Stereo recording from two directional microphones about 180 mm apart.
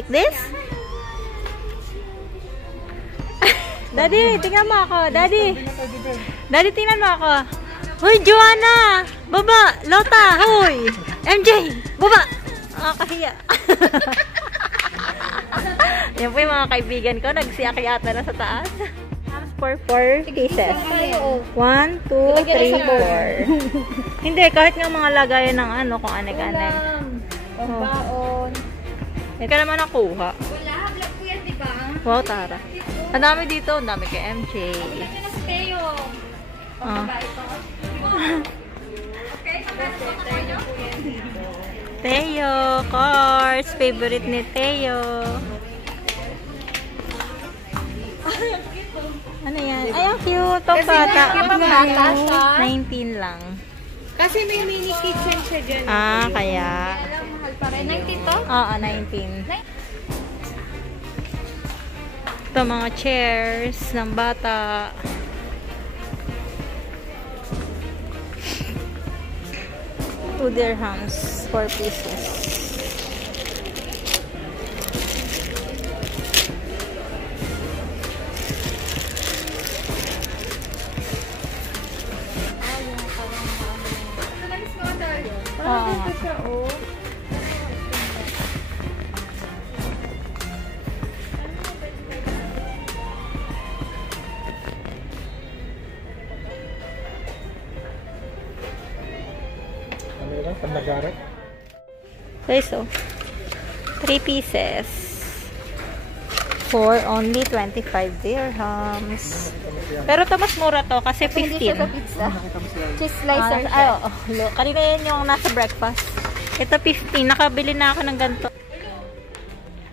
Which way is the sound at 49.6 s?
20° left (ahead or behind).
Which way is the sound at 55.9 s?
Centre (ahead or behind).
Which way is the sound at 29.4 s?
5° left (ahead or behind).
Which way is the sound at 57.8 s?
40° left (ahead or behind).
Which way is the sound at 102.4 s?
10° right (ahead or behind).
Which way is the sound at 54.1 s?
60° right (ahead or behind).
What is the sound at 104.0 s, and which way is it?
Speech, 10° right (ahead or behind).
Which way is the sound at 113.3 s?
20° left (ahead or behind).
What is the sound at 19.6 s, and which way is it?
Speech, 15° right (ahead or behind).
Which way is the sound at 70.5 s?
10° right (ahead or behind).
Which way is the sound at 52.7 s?
10° left (ahead or behind).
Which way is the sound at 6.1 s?
5° left (ahead or behind).